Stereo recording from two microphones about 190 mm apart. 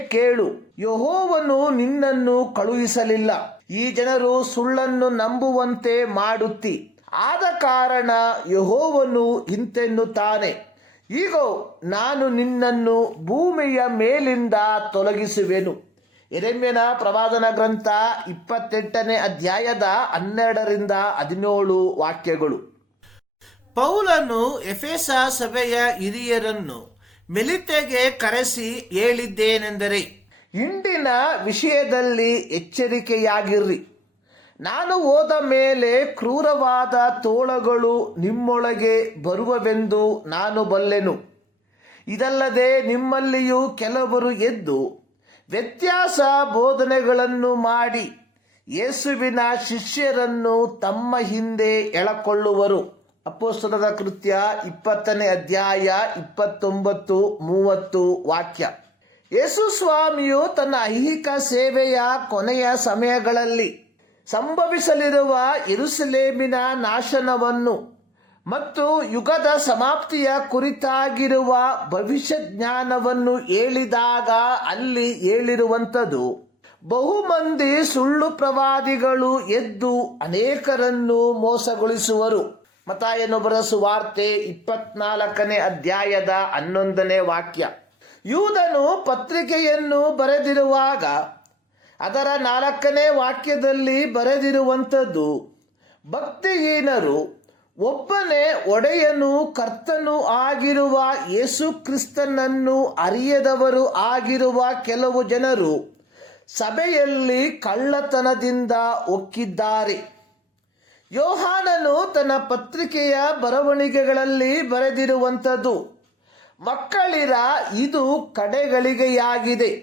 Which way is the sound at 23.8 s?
Centre (ahead or behind).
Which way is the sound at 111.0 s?
20° left (ahead or behind).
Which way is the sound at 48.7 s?
15° left (ahead or behind).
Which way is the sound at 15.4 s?
20° left (ahead or behind).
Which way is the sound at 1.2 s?
15° left (ahead or behind).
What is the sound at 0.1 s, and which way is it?
Speech, 15° left (ahead or behind).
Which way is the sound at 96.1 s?
20° left (ahead or behind).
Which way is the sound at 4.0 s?
25° left (ahead or behind).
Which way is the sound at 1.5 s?
15° left (ahead or behind).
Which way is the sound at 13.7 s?
10° left (ahead or behind).